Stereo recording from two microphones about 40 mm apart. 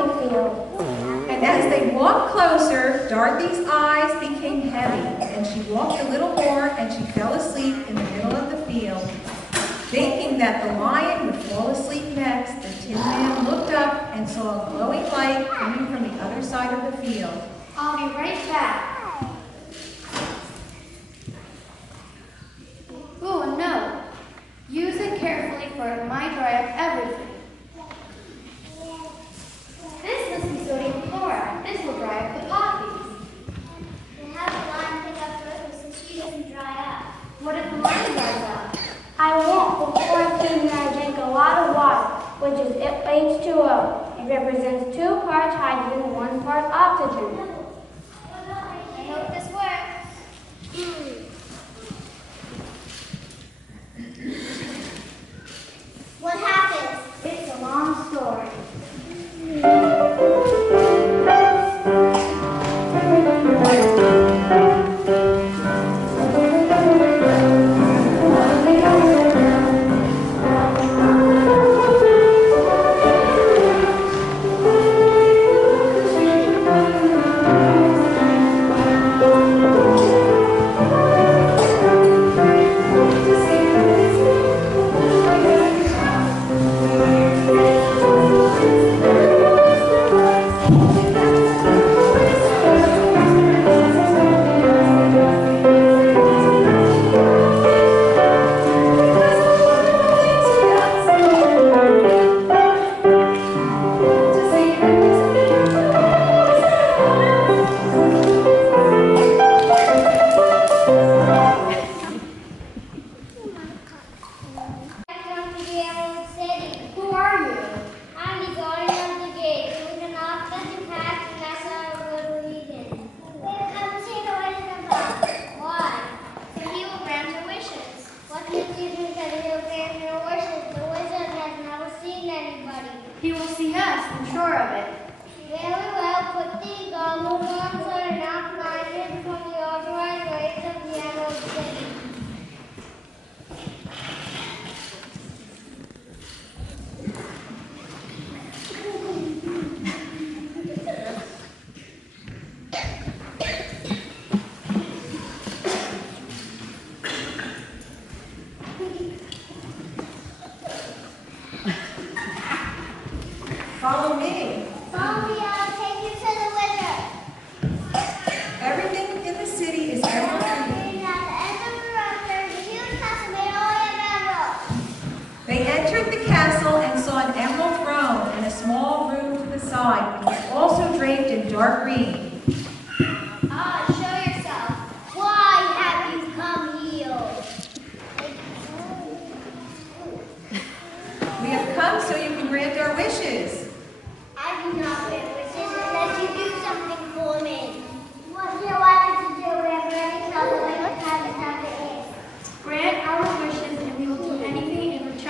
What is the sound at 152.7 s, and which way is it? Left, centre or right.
Cough, centre.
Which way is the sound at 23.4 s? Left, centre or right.
Centre.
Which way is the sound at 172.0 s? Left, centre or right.
Right.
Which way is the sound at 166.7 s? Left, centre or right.
Centre.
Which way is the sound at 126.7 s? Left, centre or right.
Centre.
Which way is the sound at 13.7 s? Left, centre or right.
Centre.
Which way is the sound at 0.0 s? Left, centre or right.
Centre.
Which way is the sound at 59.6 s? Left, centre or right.
Right.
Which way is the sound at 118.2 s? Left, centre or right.
Centre.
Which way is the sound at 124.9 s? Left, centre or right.
Right.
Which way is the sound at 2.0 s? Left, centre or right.
Centre.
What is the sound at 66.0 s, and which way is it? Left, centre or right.
Music, centre.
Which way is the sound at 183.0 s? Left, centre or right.
Centre.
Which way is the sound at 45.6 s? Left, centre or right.
Centre.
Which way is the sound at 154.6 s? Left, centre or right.
Centre.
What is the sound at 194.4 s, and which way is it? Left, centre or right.
Music, centre.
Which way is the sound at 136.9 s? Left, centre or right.
Centre.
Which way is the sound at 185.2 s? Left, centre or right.
Centre.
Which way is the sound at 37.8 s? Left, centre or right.
Right.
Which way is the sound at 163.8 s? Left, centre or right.
Centre.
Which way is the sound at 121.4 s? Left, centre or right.
Centre.